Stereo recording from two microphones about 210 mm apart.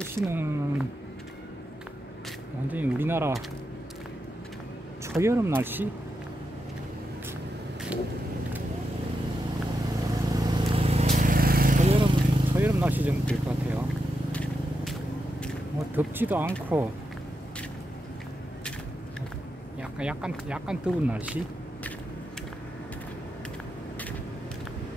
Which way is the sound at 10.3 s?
20° right (ahead or behind).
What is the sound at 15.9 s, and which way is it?
Speech, 10° right (ahead or behind).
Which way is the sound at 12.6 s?
10° right (ahead or behind).